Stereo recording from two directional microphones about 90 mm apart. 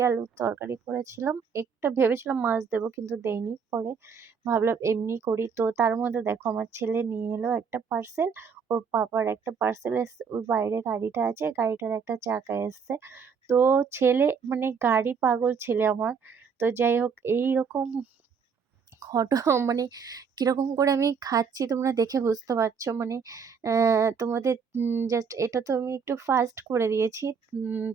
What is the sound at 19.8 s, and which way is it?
Speech, 45° right (ahead or behind).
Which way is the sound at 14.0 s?
25° right (ahead or behind).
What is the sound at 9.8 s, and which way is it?
A woman's voice, 35° right (ahead or behind).